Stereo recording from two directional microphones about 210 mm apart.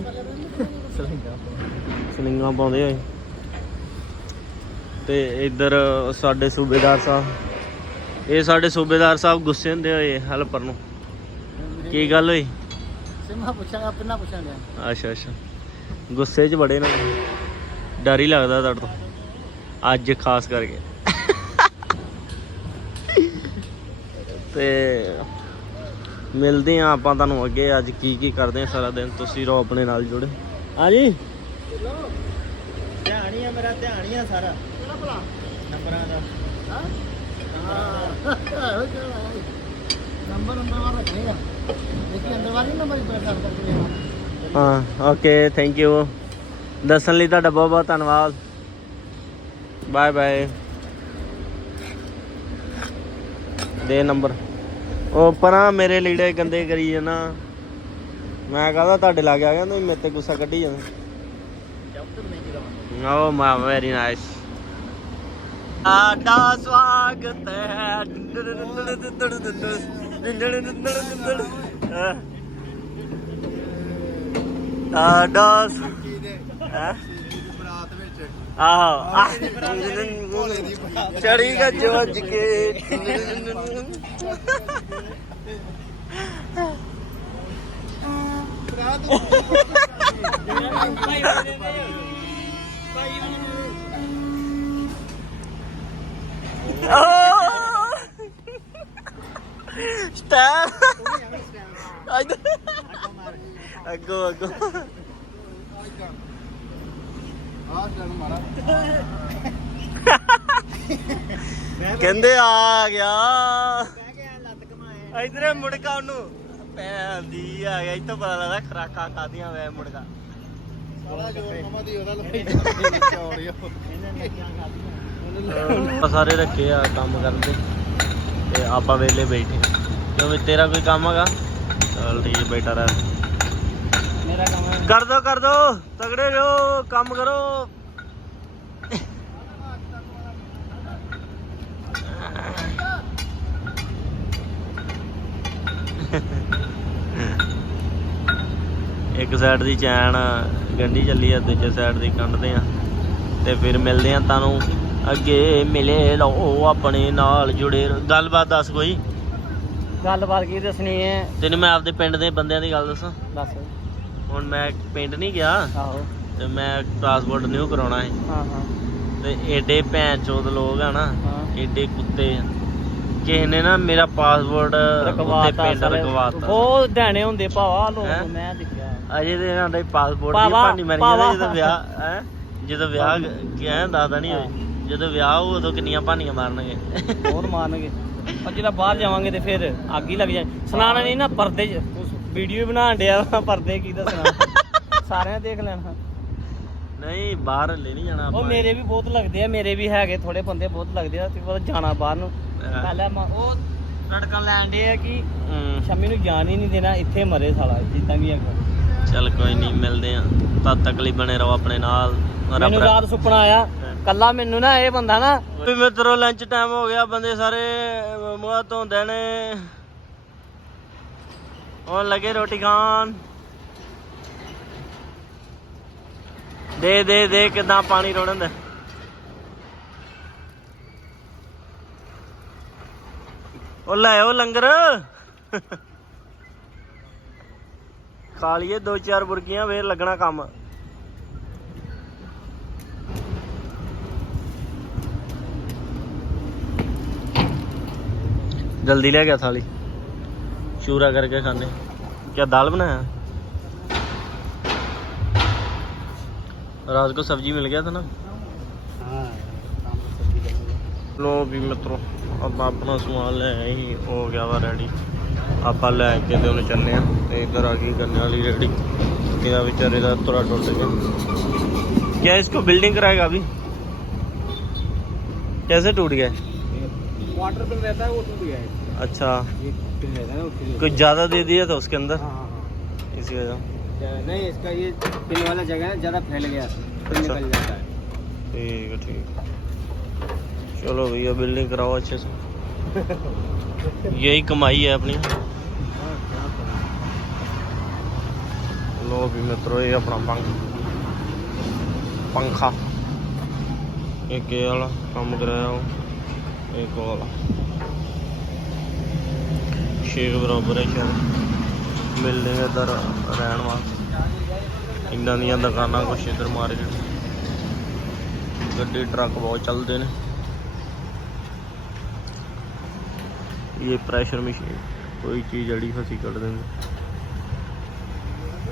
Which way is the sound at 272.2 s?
10° left (ahead or behind).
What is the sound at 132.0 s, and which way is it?
A man's voice, 10° left (ahead or behind).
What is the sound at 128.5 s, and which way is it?
Speech, 5° left (ahead or behind).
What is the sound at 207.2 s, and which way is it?
Speech, 35° right (ahead or behind).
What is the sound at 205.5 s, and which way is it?
Speech, centre (ahead or behind).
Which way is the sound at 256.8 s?
25° left (ahead or behind).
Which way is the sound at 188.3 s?
5° left (ahead or behind).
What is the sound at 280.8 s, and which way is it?
Speech, 10° left (ahead or behind).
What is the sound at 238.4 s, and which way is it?
Speech, 15° left (ahead or behind).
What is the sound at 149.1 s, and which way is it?
Speech, 10° left (ahead or behind).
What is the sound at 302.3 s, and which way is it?
Speech, 15° left (ahead or behind).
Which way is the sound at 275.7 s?
10° left (ahead or behind).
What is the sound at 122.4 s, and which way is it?
A man's voice, 20° left (ahead or behind).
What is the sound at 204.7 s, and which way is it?
Speech, 40° right (ahead or behind).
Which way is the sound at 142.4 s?
5° left (ahead or behind).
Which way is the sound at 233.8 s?
10° left (ahead or behind).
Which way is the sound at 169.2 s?
Centre (ahead or behind).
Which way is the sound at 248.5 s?
25° left (ahead or behind).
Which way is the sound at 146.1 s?
5° right (ahead or behind).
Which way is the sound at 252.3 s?
5° left (ahead or behind).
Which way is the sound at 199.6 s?
Centre (ahead or behind).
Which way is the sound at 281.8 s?
10° left (ahead or behind).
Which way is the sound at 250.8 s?
25° left (ahead or behind).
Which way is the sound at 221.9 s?
5° left (ahead or behind).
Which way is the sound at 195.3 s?
15° left (ahead or behind).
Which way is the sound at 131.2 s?
45° left (ahead or behind).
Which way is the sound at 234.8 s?
10° left (ahead or behind).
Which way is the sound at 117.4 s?
Centre (ahead or behind).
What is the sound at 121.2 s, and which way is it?
Speech, 40° left (ahead or behind).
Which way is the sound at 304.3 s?
5° left (ahead or behind).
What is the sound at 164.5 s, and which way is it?
Speech, 10° left (ahead or behind).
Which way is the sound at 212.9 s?
30° right (ahead or behind).